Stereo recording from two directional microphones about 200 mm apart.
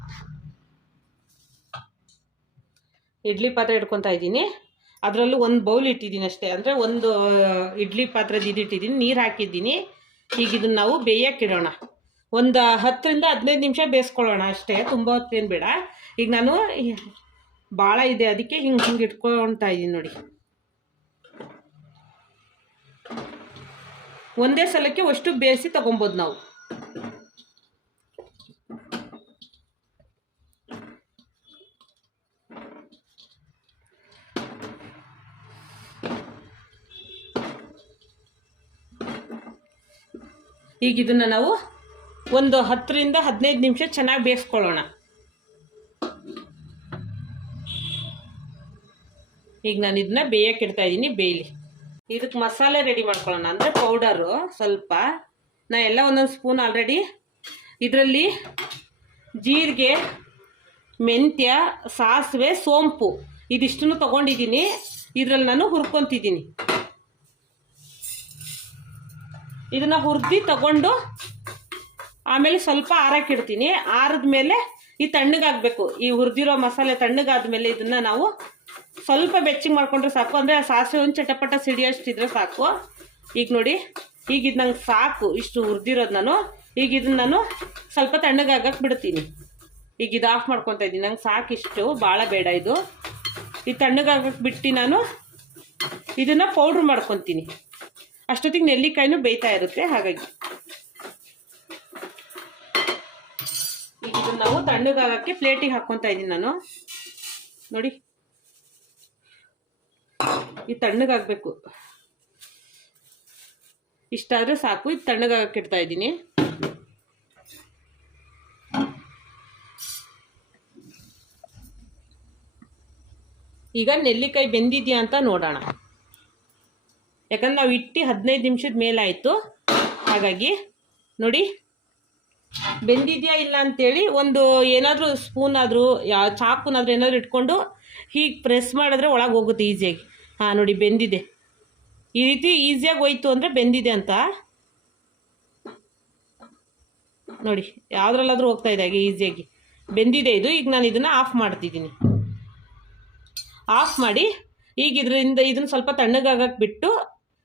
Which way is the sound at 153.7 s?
30° right (ahead or behind).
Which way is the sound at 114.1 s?
45° right (ahead or behind).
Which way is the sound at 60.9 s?
40° right (ahead or behind).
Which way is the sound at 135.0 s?
30° right (ahead or behind).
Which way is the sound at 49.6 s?
45° right (ahead or behind).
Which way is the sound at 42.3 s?
30° right (ahead or behind).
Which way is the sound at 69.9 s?
40° right (ahead or behind).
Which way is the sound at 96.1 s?
40° right (ahead or behind).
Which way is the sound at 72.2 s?
45° right (ahead or behind).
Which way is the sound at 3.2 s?
20° right (ahead or behind).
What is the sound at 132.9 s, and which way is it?
Speech, 50° right (ahead or behind).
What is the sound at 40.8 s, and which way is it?
Speech, 45° right (ahead or behind).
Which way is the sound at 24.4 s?
45° right (ahead or behind).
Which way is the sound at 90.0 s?
45° right (ahead or behind).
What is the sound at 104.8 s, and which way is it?
Speech, 45° right (ahead or behind).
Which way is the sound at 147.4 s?
35° right (ahead or behind).